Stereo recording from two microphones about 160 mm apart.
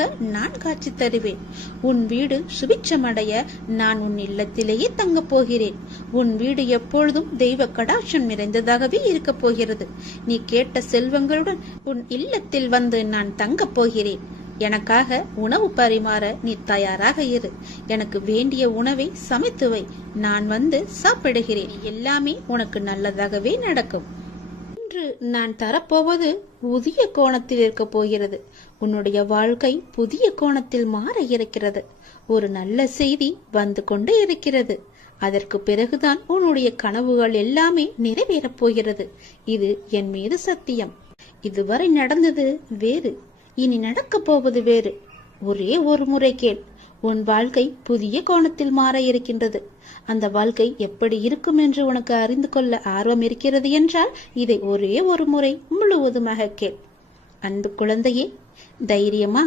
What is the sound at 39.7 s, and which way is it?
A woman's voice, 50° left (ahead or behind).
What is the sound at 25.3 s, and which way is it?
A woman's voice, 55° left (ahead or behind).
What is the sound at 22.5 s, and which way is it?
A woman's voice, 80° left.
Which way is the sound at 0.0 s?
60° left (ahead or behind).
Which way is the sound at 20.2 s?
70° left (ahead or behind).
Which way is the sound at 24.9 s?
55° left (ahead or behind).